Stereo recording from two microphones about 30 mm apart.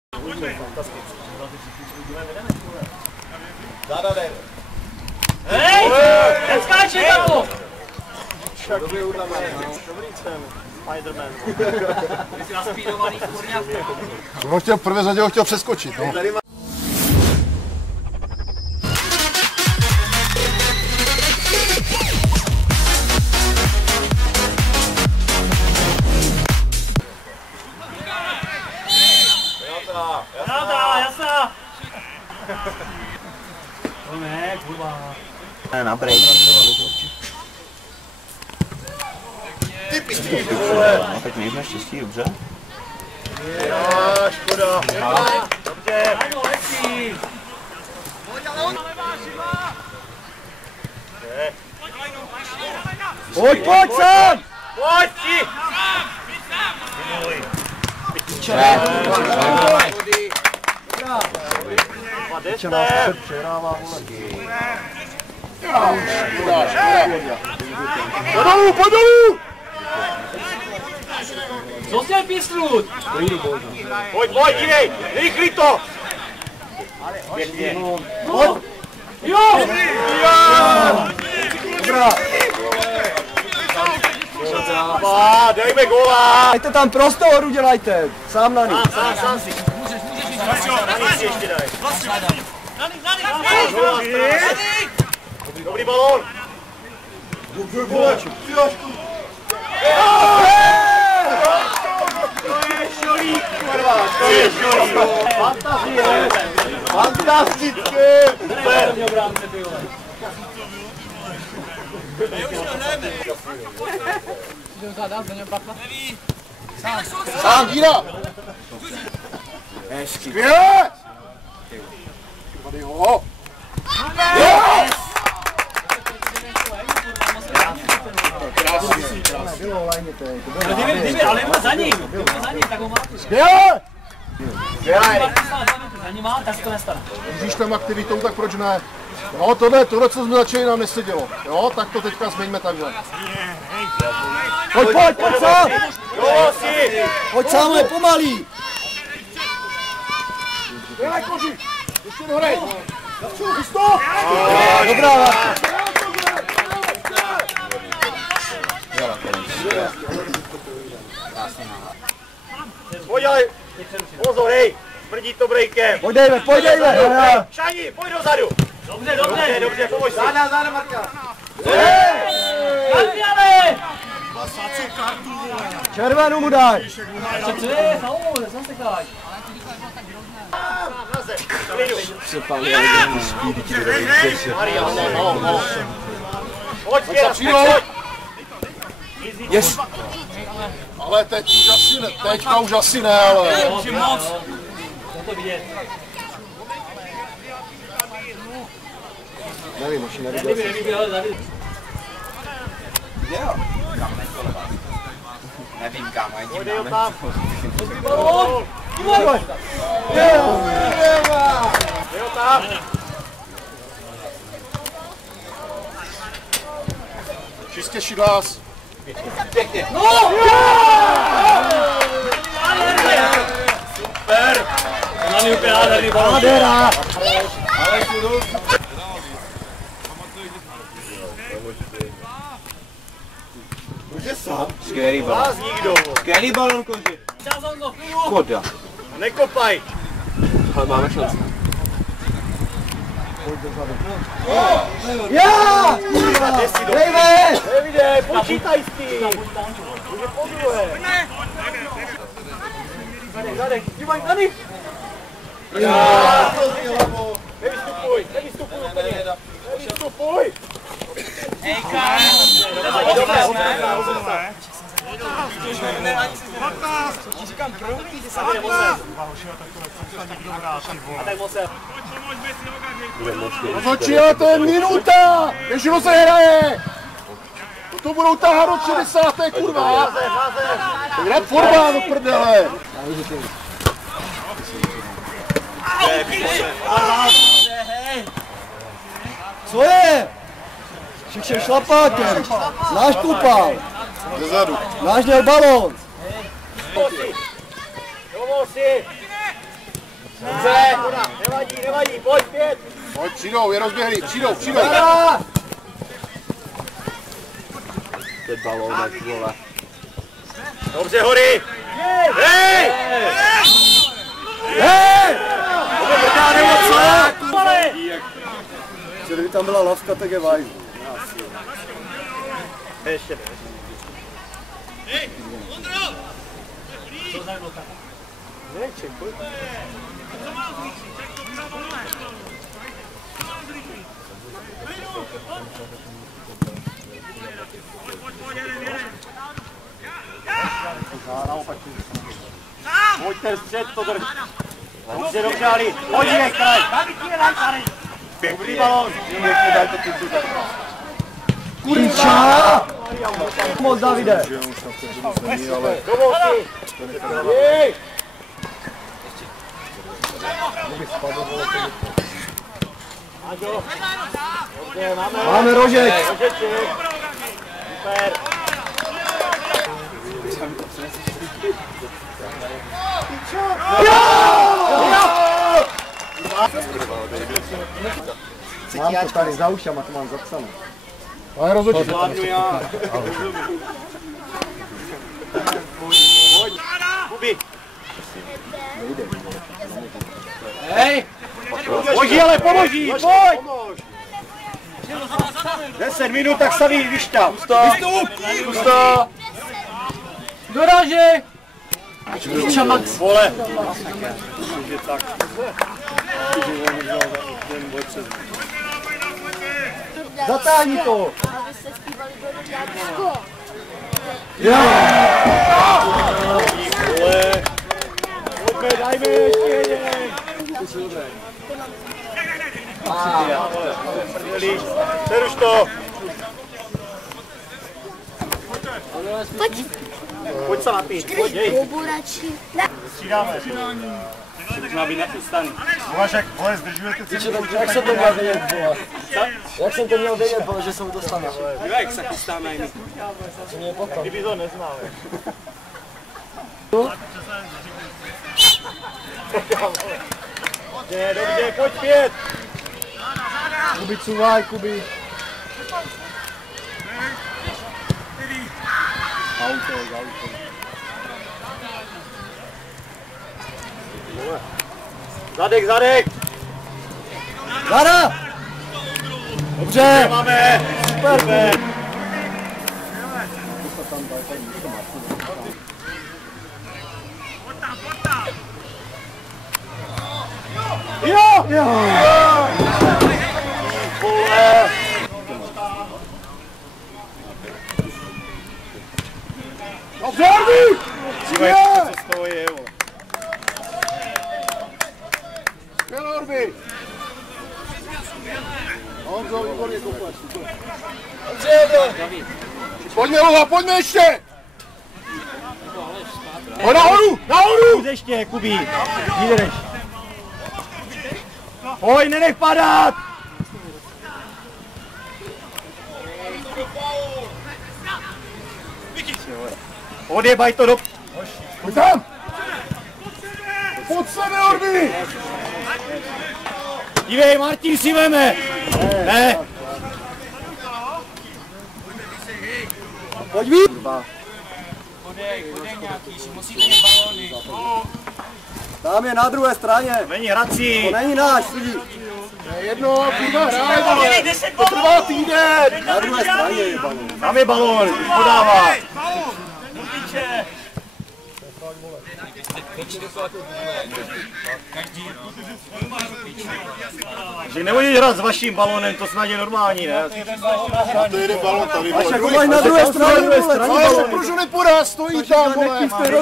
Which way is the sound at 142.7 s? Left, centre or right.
Centre.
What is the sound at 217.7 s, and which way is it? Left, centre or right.
Speech, centre.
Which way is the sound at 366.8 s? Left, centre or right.
Centre.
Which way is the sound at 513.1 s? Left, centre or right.
Centre.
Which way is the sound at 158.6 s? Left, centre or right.
Centre.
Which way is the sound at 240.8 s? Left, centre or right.
Centre.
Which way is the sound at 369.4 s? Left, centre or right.
Centre.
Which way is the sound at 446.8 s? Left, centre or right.
Centre.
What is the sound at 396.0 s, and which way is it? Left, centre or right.
Speech, centre.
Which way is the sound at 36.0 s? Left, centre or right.
Centre.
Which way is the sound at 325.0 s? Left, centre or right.
Centre.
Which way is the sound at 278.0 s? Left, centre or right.
Right.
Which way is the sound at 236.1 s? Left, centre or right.
Centre.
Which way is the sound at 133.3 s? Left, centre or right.
Right.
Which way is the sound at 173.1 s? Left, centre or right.
Centre.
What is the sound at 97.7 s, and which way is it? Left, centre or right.
Speech, centre.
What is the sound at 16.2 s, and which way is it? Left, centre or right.
Speech, centre.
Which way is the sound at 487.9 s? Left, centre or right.
Centre.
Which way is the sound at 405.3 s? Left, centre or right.
Centre.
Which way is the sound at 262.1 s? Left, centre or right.
Centre.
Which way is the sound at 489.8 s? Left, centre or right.
Centre.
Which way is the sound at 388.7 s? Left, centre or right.
Centre.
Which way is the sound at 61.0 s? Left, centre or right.
Centre.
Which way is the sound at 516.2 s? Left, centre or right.
Centre.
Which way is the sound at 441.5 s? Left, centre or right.
Centre.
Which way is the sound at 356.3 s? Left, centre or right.
Centre.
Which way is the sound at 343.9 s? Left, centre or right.
Centre.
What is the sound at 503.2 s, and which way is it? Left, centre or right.
A man's voice, centre.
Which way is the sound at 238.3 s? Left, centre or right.
Centre.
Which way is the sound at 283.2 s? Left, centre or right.
Centre.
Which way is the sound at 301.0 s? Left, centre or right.
Centre.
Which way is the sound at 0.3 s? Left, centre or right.
Centre.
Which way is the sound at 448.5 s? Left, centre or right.
Centre.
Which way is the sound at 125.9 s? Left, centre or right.
Centre.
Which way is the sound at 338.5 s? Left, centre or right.
Centre.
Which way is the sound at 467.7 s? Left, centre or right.
Centre.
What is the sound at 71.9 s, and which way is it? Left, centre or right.
A man's voice, centre.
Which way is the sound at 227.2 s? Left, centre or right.
Centre.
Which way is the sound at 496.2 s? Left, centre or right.
Centre.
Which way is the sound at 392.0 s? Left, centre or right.
Centre.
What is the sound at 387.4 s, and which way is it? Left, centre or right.
A man's voice, centre.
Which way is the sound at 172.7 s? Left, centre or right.
Centre.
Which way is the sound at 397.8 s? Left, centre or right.
Centre.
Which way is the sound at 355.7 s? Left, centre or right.
Centre.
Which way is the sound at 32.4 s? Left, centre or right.
Centre.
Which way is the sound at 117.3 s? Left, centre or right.
Centre.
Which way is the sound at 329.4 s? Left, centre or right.
Centre.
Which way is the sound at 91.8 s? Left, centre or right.
Centre.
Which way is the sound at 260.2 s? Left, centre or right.
Centre.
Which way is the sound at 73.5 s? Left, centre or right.
Centre.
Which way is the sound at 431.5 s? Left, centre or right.
Centre.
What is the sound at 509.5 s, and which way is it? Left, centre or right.
Speech, centre.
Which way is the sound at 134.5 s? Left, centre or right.
Centre.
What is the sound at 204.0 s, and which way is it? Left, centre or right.
Speech, centre.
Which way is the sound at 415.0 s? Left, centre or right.
Centre.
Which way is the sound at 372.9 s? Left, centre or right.
Centre.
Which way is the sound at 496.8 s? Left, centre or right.
Centre.